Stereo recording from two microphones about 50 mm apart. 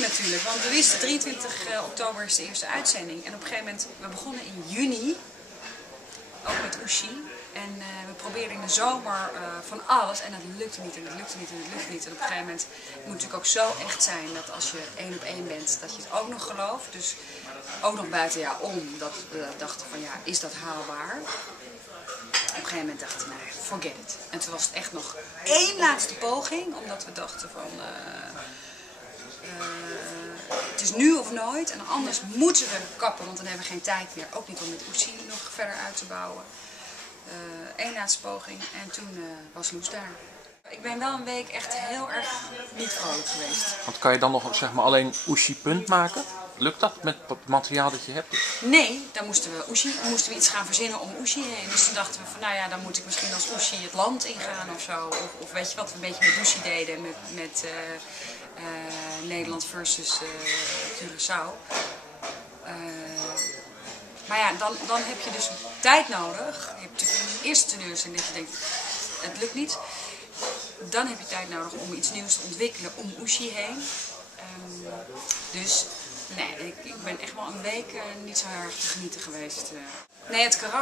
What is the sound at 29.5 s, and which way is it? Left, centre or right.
Music, centre.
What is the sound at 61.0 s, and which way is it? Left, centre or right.
Speech, centre.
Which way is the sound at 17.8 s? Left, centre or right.
Centre.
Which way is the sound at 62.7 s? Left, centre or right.
Centre.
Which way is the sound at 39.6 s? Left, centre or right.
Centre.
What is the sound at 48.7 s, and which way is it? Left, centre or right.
A woman's voice, centre.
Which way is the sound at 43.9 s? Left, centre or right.
Right.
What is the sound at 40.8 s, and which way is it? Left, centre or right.
A woman's voice, centre.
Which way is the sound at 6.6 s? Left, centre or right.
Centre.